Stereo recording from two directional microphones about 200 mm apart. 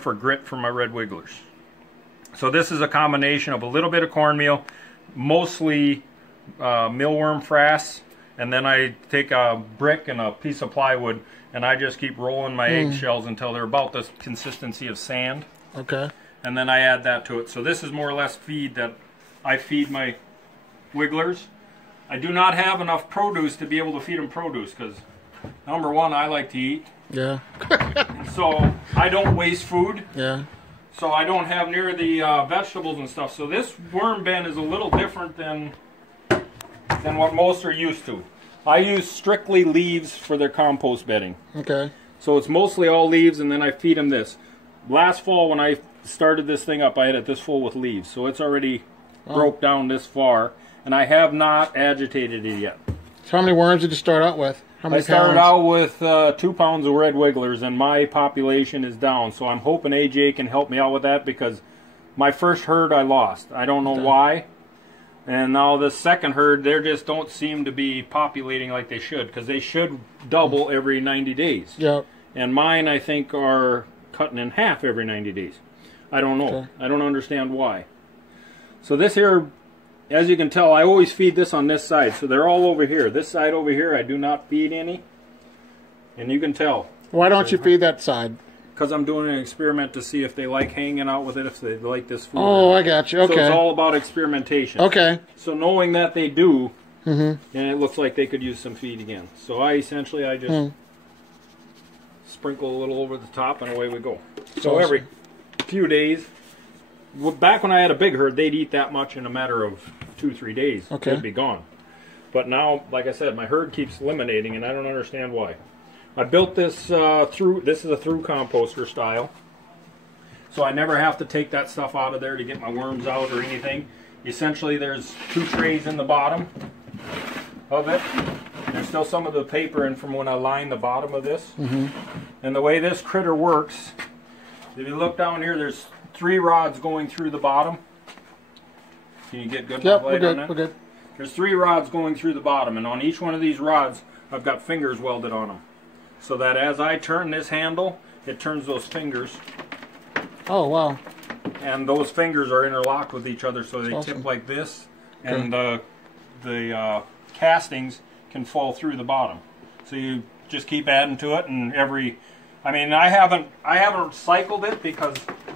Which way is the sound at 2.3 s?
10° left (ahead or behind).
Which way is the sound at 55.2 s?
20° right (ahead or behind).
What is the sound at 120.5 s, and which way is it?
Speech, 5° right (ahead or behind).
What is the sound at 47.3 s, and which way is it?
Speech, 35° right (ahead or behind).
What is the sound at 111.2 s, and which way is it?
Speech, 45° right (ahead or behind).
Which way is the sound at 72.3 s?
30° right (ahead or behind).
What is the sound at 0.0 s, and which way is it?
Speech, 10° left (ahead or behind).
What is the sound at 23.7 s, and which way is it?
Speech, 5° right (ahead or behind).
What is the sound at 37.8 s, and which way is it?
Speech, 35° right (ahead or behind).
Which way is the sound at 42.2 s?
25° right (ahead or behind).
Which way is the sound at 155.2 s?
5° right (ahead or behind).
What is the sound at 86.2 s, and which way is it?
Speech, 10° right (ahead or behind).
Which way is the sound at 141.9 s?
Centre (ahead or behind).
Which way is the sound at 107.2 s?
35° right (ahead or behind).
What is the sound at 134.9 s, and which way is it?
Speech, centre (ahead or behind).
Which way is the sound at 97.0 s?
Centre (ahead or behind).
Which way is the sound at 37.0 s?
15° right (ahead or behind).